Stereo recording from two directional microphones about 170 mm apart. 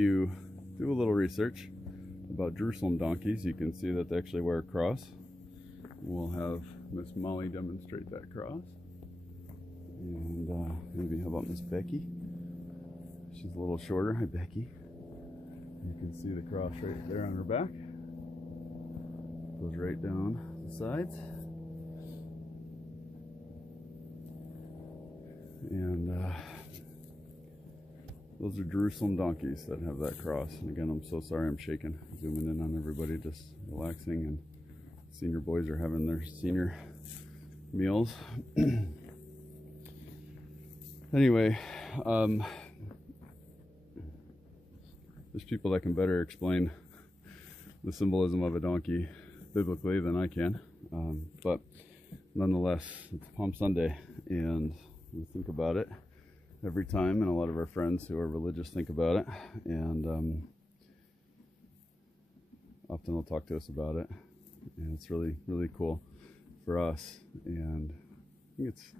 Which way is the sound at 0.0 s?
Centre (ahead or behind).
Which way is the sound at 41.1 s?
5° left (ahead or behind).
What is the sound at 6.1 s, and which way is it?
Speech, 5° left (ahead or behind).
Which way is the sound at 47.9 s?
Centre (ahead or behind).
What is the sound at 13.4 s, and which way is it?
Speech, 5° left (ahead or behind).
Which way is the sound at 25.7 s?
10° left (ahead or behind).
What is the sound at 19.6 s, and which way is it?
Speech, 10° left (ahead or behind).